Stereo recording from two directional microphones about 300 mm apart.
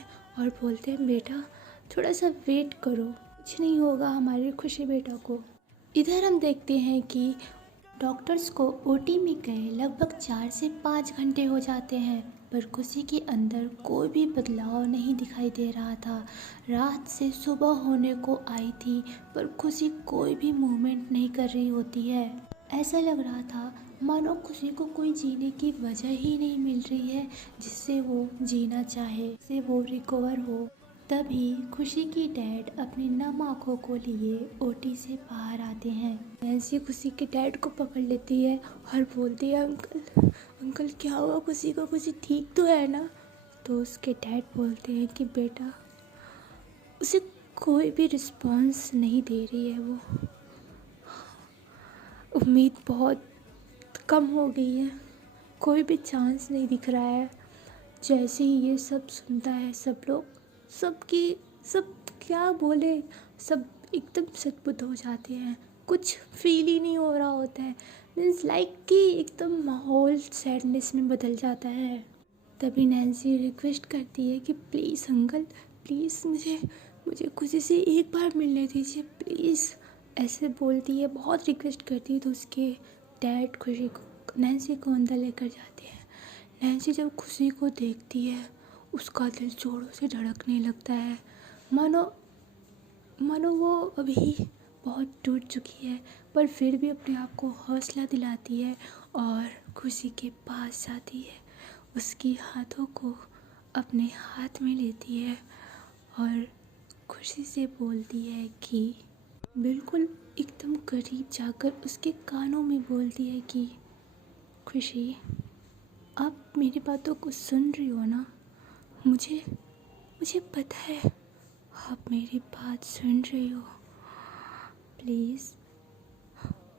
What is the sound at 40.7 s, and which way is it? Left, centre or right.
Speech, right.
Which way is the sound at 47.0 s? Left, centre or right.
Right.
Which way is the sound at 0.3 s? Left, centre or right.
Right.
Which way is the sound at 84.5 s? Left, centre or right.
Right.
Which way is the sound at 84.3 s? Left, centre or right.
Right.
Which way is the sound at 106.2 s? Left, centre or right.
Right.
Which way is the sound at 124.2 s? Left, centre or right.
Right.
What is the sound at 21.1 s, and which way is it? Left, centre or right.
Speech, right.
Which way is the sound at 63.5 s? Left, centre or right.
Right.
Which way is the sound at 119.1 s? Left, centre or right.
Right.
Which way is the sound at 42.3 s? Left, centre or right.
Right.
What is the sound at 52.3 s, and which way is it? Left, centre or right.
A woman's voice, right.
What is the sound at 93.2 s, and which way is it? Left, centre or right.
Speech, right.